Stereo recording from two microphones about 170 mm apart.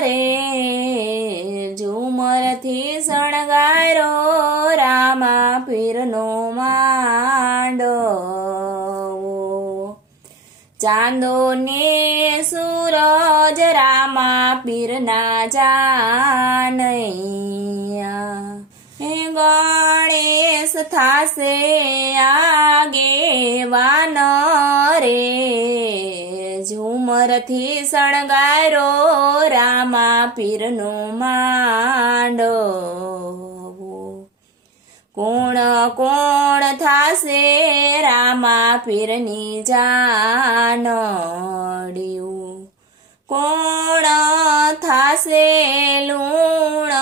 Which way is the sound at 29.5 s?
20° right (ahead or behind).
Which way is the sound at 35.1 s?
20° right (ahead or behind).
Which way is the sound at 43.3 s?
20° right (ahead or behind).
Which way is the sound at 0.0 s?
15° right (ahead or behind).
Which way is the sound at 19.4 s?
20° right (ahead or behind).